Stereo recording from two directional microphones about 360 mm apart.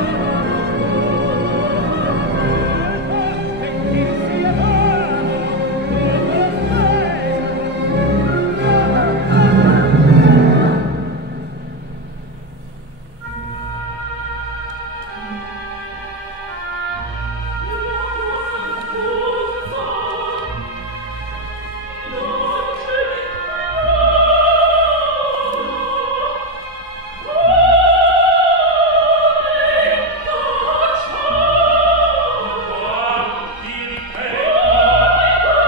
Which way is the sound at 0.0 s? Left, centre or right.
Right.